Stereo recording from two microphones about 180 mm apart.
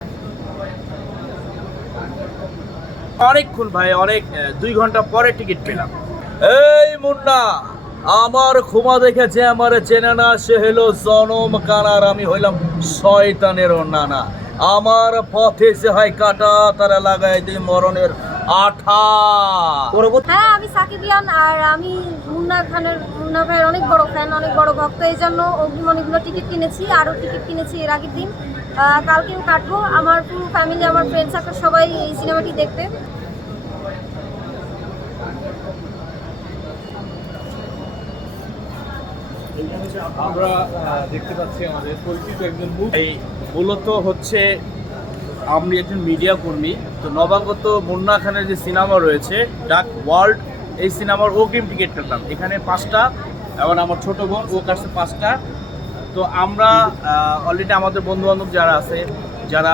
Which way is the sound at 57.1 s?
15° right (ahead or behind).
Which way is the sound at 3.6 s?
15° right (ahead or behind).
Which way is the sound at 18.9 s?
5° right (ahead or behind).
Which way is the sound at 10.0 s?
20° right (ahead or behind).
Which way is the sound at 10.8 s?
5° right (ahead or behind).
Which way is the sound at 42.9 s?
25° right (ahead or behind).